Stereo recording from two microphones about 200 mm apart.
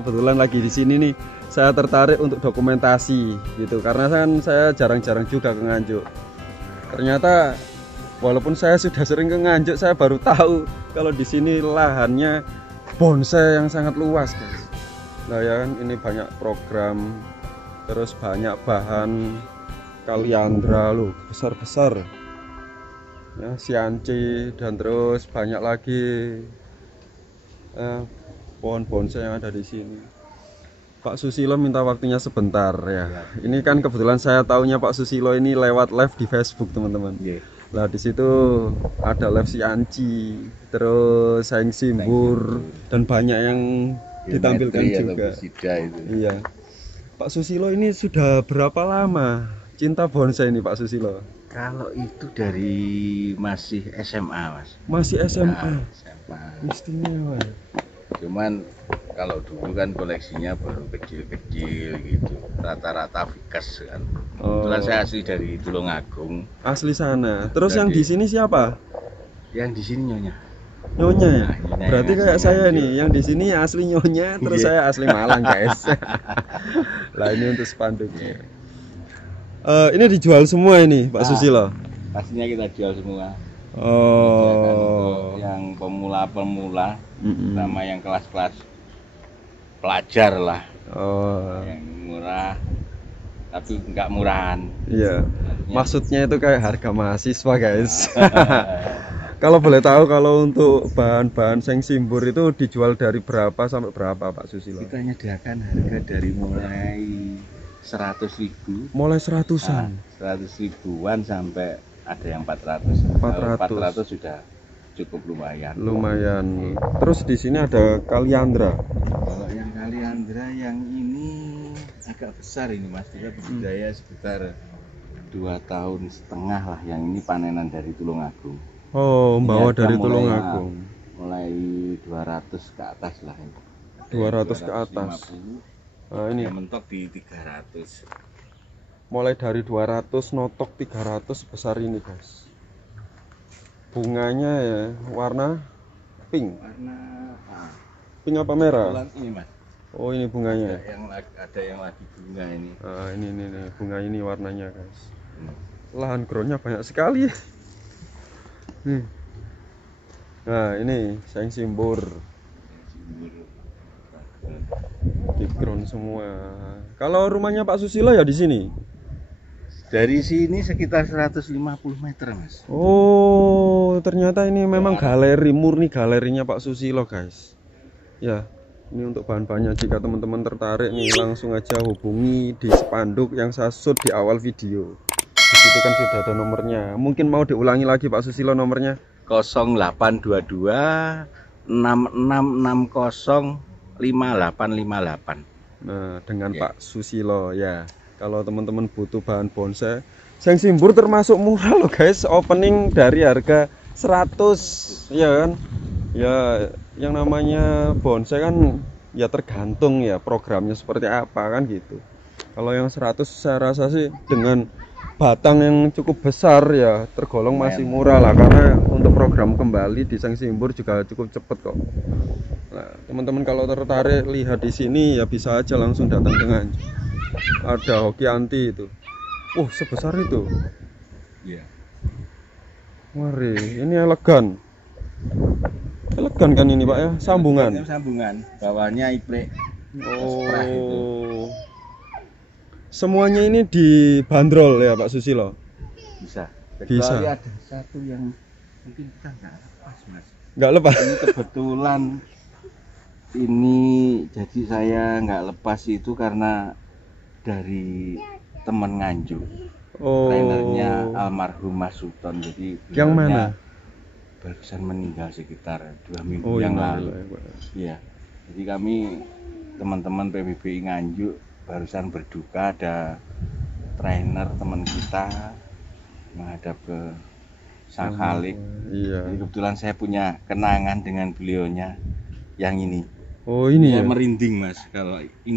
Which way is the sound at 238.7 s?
90° right.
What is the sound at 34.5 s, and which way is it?
Speech, 30° right (ahead or behind).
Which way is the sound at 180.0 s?
15° right (ahead or behind).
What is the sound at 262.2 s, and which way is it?
Speech, centre (ahead or behind).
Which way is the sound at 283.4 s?
25° right (ahead or behind).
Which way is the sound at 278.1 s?
Centre (ahead or behind).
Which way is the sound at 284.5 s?
80° right.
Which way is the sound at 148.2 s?
20° right (ahead or behind).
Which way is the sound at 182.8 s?
15° right (ahead or behind).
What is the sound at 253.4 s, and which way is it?
Mantra, 10° right (ahead or behind).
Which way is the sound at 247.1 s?
20° right (ahead or behind).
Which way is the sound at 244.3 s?
30° right (ahead or behind).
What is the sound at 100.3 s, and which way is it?
Speech, 30° right (ahead or behind).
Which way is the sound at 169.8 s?
Centre (ahead or behind).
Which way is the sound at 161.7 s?
Centre (ahead or behind).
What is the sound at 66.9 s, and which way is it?
Speech, 25° right (ahead or behind).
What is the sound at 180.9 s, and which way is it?
Speech, centre (ahead or behind).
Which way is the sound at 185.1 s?
Centre (ahead or behind).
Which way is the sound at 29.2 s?
25° right (ahead or behind).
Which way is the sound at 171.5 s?
25° left (ahead or behind).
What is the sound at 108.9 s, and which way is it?
Speech, 25° right (ahead or behind).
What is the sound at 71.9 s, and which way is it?
Speech, 25° right (ahead or behind).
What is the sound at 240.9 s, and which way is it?
Speech, 25° right (ahead or behind).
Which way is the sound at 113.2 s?
10° right (ahead or behind).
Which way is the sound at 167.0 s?
20° right (ahead or behind).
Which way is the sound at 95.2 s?
5° right (ahead or behind).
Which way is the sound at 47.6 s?
35° right (ahead or behind).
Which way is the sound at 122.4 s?
Centre (ahead or behind).